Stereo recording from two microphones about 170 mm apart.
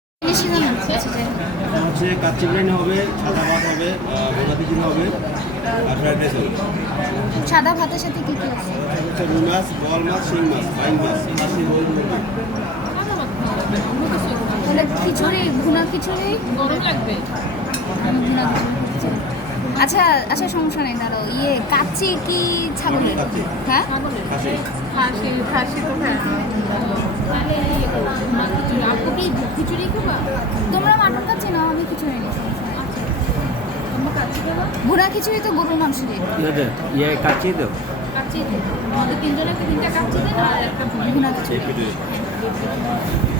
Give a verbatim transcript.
হচ্ছে কাচ্চি বিরিয়ানি হবে, সাদা ভাত হবে, বোনা খিচুড়ি হবে আর ফ্রাইড রাইস হবে। সাদা ভাতের সাথে কি কি আছে? হচ্ছে রুই মাছ, বোয়াল মাছ, শিং মাছ, বাইং মাছ, খাসি রোল মুরগি। তাহলে খিচুড়ি, ভুনা খিচুড়ি গরম লাগবে। ভুনা খিচুড়ি আচ্ছা আচ্ছা সমস্যা নেই। দাঁড়াও, ইয়ে কাচ্চি কি ছাগলের? হ্যাঁ খাসি খাসি খাসি তো হ্যাঁ। তাহলে আপু কি খিচুড়ি খাবা? তোমরা মাটন কাচ্চি নাও, আমি খিচুড়ি নিই। ভুনা খিচুড়ি তো গরুর মাংস দিয়ে ইয়ে কাচ্চি দাও। কাচ্চি আমাদের তিনজনে তিনটা কাচ্চি দেন আর একটা ভুনা খিচুড়ি।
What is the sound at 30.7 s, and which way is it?
Speech, 70° left (ahead or behind).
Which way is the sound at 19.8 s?
70° left (ahead or behind).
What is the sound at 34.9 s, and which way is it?
A woman's voice, 60° left (ahead or behind).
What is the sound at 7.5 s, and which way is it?
A woman's voice, 65° left (ahead or behind).